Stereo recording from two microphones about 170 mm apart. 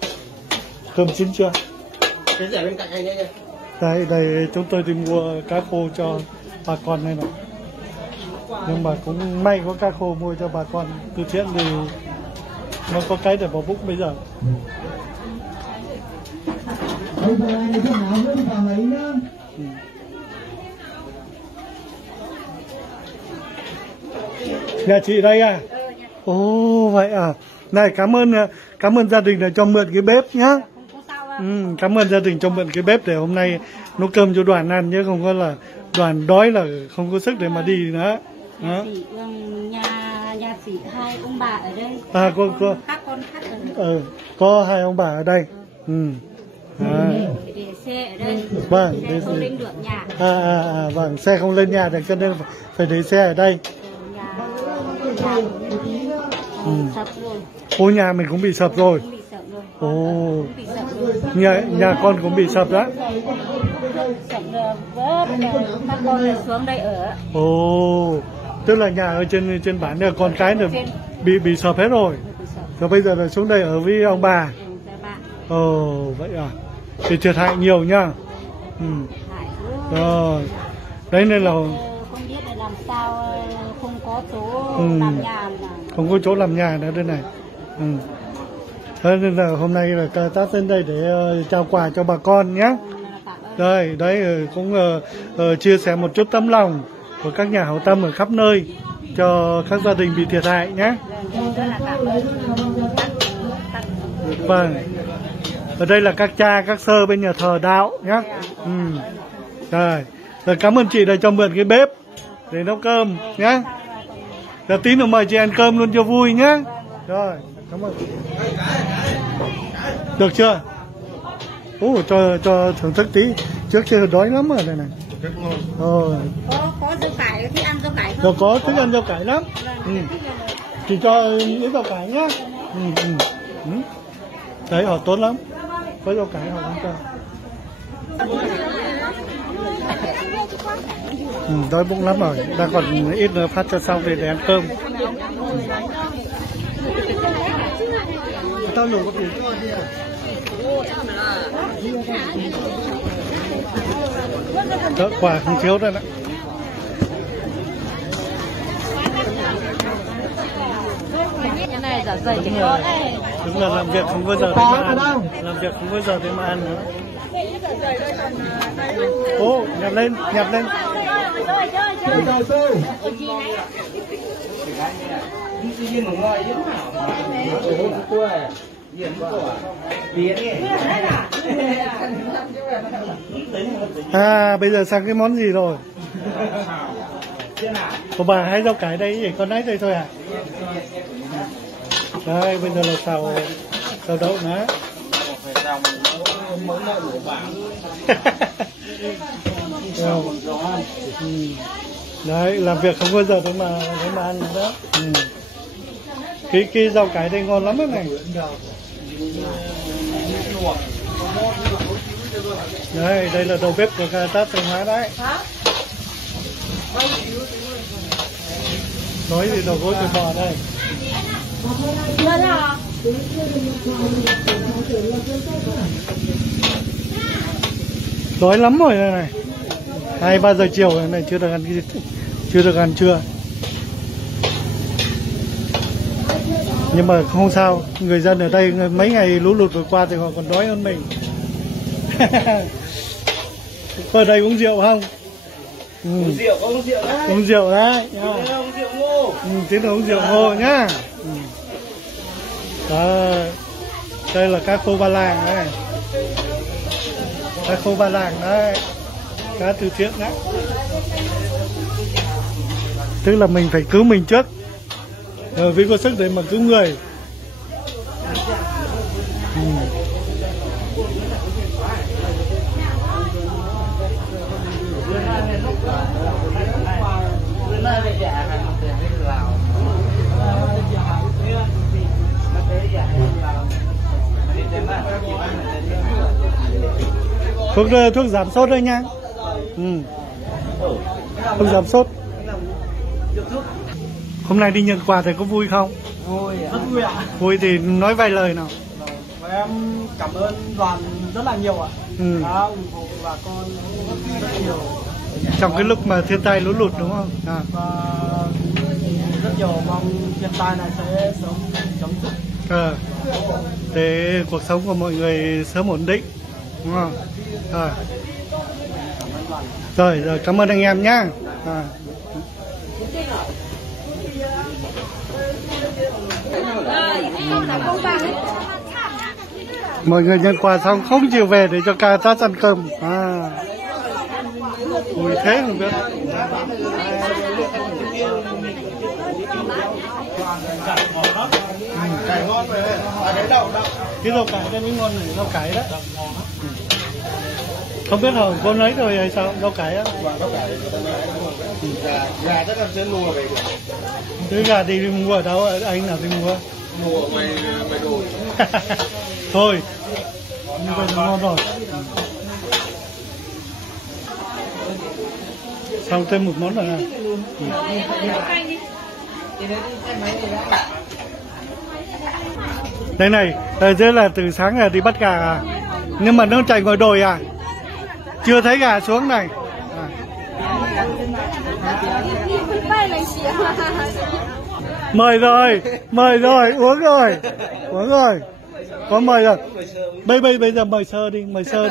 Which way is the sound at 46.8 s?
Centre (ahead or behind).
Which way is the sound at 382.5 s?
35° right (ahead or behind).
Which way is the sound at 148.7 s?
75° left (ahead or behind).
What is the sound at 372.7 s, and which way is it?
Speech, centre (ahead or behind).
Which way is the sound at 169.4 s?
15° right (ahead or behind).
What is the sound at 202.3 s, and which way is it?
Speech, 15° left (ahead or behind).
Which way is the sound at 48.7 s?
20° right (ahead or behind).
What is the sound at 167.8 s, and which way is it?
Speech, 65° left (ahead or behind).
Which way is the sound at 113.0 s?
Centre (ahead or behind).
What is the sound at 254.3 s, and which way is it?
Speech, centre (ahead or behind).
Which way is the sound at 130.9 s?
35° right (ahead or behind).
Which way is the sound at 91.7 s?
20° right (ahead or behind).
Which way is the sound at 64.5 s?
15° right (ahead or behind).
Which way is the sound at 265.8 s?
40° left (ahead or behind).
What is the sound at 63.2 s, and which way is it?
Chatter, 20° right (ahead or behind).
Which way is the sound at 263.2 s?
5° right (ahead or behind).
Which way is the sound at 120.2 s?
20° left (ahead or behind).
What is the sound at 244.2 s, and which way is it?
Speech, 70° left (ahead or behind).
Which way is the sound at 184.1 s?
25° right (ahead or behind).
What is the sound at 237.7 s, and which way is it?
Speech, 20° left (ahead or behind).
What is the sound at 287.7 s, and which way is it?
Speech, centre (ahead or behind).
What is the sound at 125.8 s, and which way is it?
Speech, 20° right (ahead or behind).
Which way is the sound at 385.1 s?
15° right (ahead or behind).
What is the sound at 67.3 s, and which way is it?
A man's voice, 5° right (ahead or behind).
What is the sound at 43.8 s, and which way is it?
Speech, 25° right (ahead or behind).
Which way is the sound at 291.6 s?
15° right (ahead or behind).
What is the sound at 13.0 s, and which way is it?
Speech, centre (ahead or behind).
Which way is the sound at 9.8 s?
15° right (ahead or behind).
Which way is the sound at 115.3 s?
Centre (ahead or behind).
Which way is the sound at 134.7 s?
Centre (ahead or behind).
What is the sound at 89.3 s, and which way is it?
Speech, 20° right (ahead or behind).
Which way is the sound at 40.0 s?
65° right (ahead or behind).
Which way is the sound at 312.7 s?
Centre (ahead or behind).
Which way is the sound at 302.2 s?
Centre (ahead or behind).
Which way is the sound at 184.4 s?
20° right (ahead or behind).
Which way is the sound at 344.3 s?
Centre (ahead or behind).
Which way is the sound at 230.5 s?
Centre (ahead or behind).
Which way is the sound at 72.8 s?
20° right (ahead or behind).